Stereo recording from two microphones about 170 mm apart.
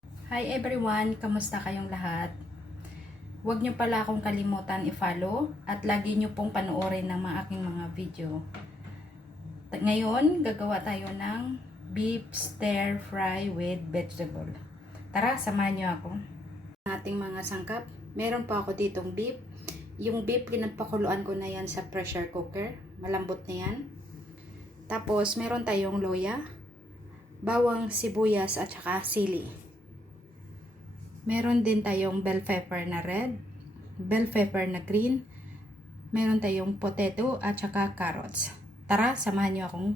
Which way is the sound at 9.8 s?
5° right (ahead or behind).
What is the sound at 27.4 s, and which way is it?
Speech, 10° right (ahead or behind).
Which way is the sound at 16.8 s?
10° right (ahead or behind).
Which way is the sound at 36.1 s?
10° right (ahead or behind).